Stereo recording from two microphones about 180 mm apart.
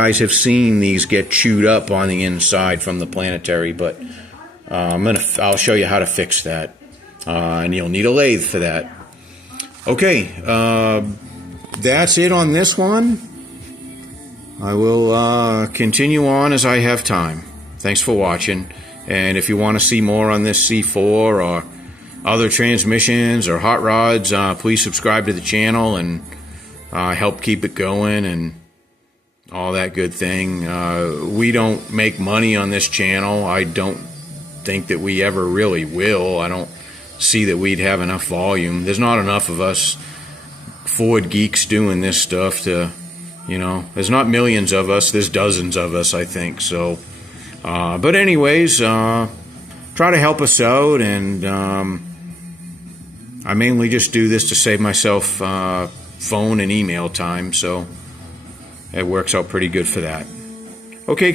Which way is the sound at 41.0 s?
Centre (ahead or behind).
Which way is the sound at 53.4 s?
10° right (ahead or behind).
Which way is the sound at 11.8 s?
20° right (ahead or behind).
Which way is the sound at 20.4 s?
5° right (ahead or behind).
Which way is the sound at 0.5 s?
5° right (ahead or behind).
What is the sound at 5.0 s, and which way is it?
Speech, centre (ahead or behind).